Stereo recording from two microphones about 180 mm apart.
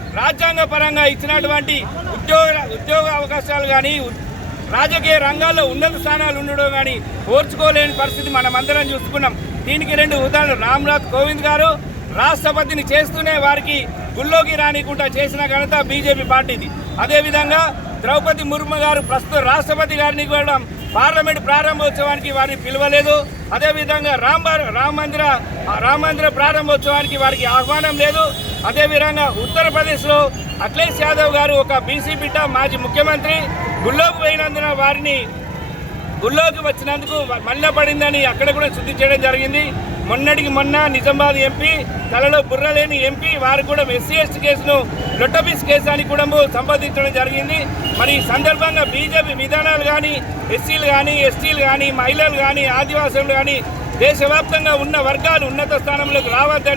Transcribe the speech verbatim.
రాజ్యాంగ పరంగా ఇచ్చినటువంటి ఉద్యోగ ఉద్యోగ అవకాశాలు కానీ రాజకీయ రంగాల్లో ఉన్నత స్థానాలు ఉండడం కానీ ఓర్చుకోలేని పరిస్థితి మనమందరం చూసుకున్నాం. దీనికి రెండు ఉదాహరణలు. రామ్నాథ్ కోవింద్ గారు రాష్ట్రపతిని చేస్తూనే వారికి గుళ్ళోకి రానికుండా చేసిన ఘనత బీజేపీ పార్టీది. అదేవిధంగా ద్రౌపది ముర్ము గారు ప్రస్తుత రాష్ట్రపతి గారిని కూడా పార్లమెంట్ ప్రారంభోత్సవానికి వారిని పిలవలేదు. అదేవిధంగా రామ రామ మందిర రామ మందిర ప్రారంభోత్సవానికి వారికి ఆహ్వానం లేదు. అదేవిధంగా ఉత్తరప్రదేశ్లో అఖిలేష్ యాదవ్ గారు ఒక బీసీ బిడ్డ మాజీ ముఖ్యమంత్రి గుళ్ళోకి పోయినందున వారిని గుళ్ళోకి వచ్చినందుకు మళ్ళీ పడిందని అక్కడ కూడా శుద్ధి చేయడం జరిగింది. మొన్నటికి మొన్న నిజామాబాద్ ఎంపీ తలలో బుర్రలేని ఎంపీ వారు కూడా ఎస్సీ ఎస్టీ కేసును లొట్టబీస్ కేసు అని కూడా సంబోధించడం జరిగింది. మరి ఈ సందర్భంగా బీజేపీ విధానాలు కానీ ఎస్సీలు కానీ ఎస్టీలు కానీ మహిళలు కానీ ఆదివాసులు కానీ దేశవ్యాప్తంగా ఉన్న వర్గాలు ఉన్నత స్థానంలోకి రావద్దని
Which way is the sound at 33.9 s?
30° left (ahead or behind).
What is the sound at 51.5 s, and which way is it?
Speech, 30° left (ahead or behind).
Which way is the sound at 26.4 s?
5° left (ahead or behind).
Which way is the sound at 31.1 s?
5° left (ahead or behind).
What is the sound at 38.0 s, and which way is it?
Speech, 5° left (ahead or behind).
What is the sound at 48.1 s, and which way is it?
Speech, centre (ahead or behind).